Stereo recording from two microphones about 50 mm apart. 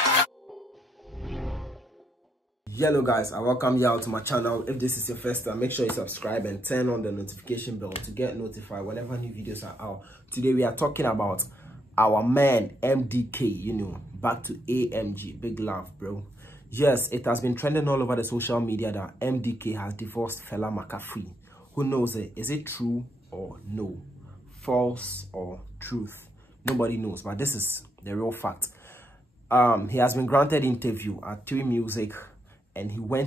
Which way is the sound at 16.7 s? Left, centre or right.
Left.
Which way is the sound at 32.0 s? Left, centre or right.
Left.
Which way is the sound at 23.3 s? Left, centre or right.
Left.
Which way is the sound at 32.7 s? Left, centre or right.
Left.